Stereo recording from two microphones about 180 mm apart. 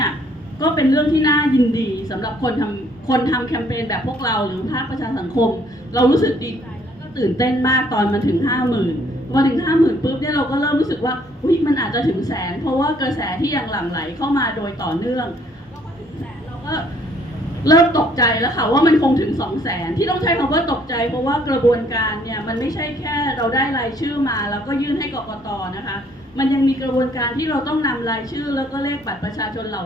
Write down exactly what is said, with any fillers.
ก็เป็นเรื่องที่น่ายินดีสำหรับคนทำคนทำแคมเปญแบบพวกเราหรือภาคประชาสังคมเรารู้สึกดีใจแล้วก็ตื่นเต้นมากตอนมันถึงห้าหมื่นพอถึงห้าหมื่นปุ๊บเนี่ยเราก็เริ่มรู้สึกว่าอุ้ยมันอาจจะถึงแสนเพราะว่ากระแสที่ยังหลั่งไหลเข้ามาโดยต่อเนื่องเราก็ถึงแสนเราก็เริ่มตกใจแล้วค่ะว่ามันคงถึงสองแสนที่ต้องใช้คำว่าตกใจเพราะว่ากระบวนการเนี่ยมันไม่ใช่แค่เราได้รายชื่อมาแล้วก็ยื่นให้กกต.นะคะมันยังมีกระบวนการที่เราต้องนำรายชื่อแล้วก็เลขบัตรประชาชนเหล่า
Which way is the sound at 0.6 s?
20° left (ahead or behind).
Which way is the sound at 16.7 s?
20° left (ahead or behind).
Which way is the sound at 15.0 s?
20° left (ahead or behind).